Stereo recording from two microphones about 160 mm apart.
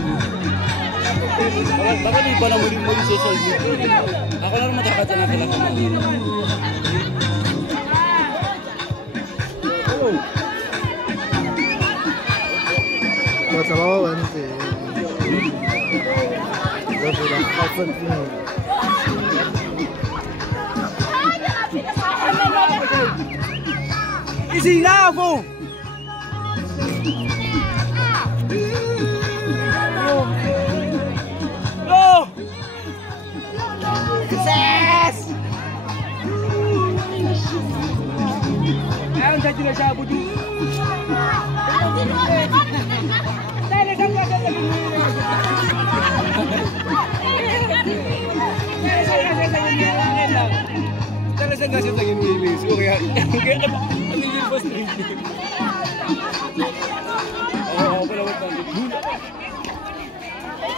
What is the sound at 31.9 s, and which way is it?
Music, 45° left (ahead or behind).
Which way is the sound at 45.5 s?
50° left (ahead or behind).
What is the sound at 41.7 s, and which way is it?
Music, 25° left (ahead or behind).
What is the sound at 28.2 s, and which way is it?
Music, 10° left (ahead or behind).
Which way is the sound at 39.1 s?
55° left (ahead or behind).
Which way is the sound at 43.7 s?
60° left (ahead or behind).